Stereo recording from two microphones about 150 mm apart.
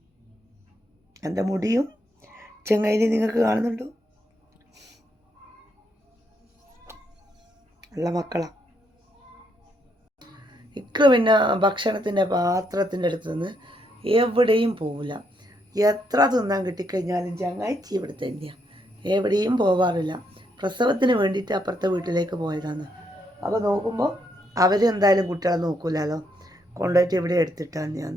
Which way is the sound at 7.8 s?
25° right (ahead or behind).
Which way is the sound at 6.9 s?
20° right (ahead or behind).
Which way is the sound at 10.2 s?
30° right (ahead or behind).